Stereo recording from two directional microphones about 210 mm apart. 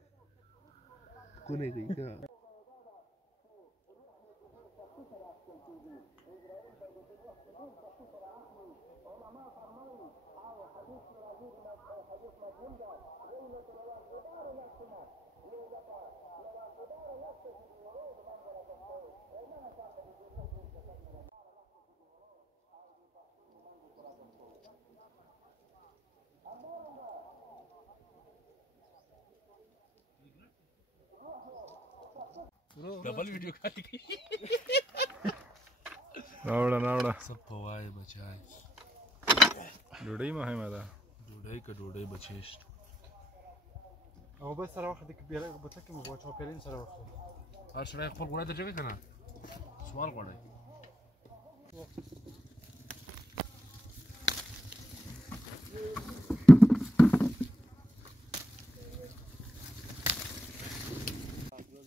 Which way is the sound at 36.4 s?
10° right (ahead or behind).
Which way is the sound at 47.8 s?
50° left (ahead or behind).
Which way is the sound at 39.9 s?
Centre (ahead or behind).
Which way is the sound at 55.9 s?
5° left (ahead or behind).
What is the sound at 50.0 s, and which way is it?
Speech, 40° left (ahead or behind).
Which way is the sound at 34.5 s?
55° left (ahead or behind).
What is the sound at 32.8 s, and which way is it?
Speech, 45° left (ahead or behind).